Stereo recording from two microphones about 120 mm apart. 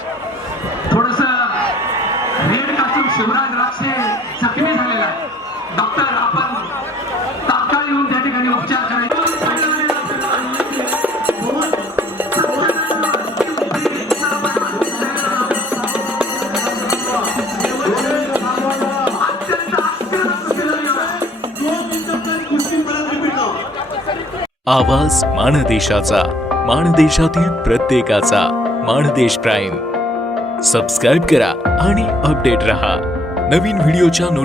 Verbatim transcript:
थोडस red costume Shivraj Rakshe जखमी झालेला आहे. डॉक्टर आपण तात्काळ येऊन त्या ठिकाणी उपचार करायचे. आवाज माणदेशाचा, माणदेशातील प्रत्येकाचा. माणदेश प्राईम सबस्क्राईब करा आणि अपडेट रहा. नवीन व्हिडिओच्या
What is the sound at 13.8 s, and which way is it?
Music, 5° left (ahead or behind).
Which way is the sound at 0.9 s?
40° left (ahead or behind).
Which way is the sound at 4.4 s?
40° left (ahead or behind).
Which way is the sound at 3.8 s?
25° left (ahead or behind).